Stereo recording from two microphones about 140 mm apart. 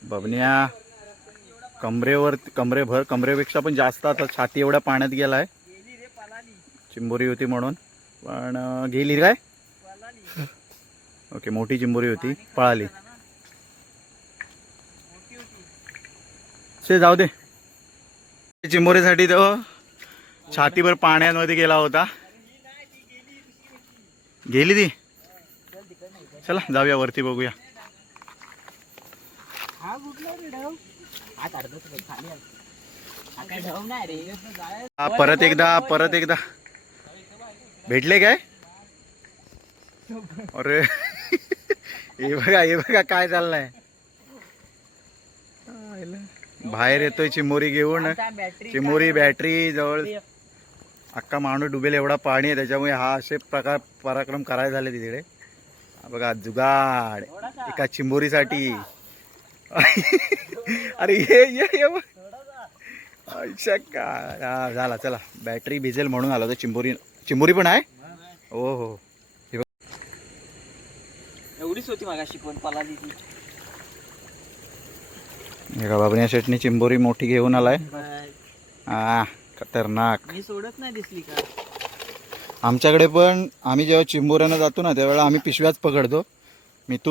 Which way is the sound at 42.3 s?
25° right (ahead or behind).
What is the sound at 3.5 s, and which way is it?
Speech, 35° right (ahead or behind).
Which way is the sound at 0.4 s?
15° right (ahead or behind).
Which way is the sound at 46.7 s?
15° right (ahead or behind).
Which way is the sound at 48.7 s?
20° right (ahead or behind).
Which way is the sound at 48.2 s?
75° right (ahead or behind).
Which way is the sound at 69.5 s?
20° right (ahead or behind).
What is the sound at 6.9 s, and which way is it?
Speech, 15° right (ahead or behind).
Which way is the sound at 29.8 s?
20° right (ahead or behind).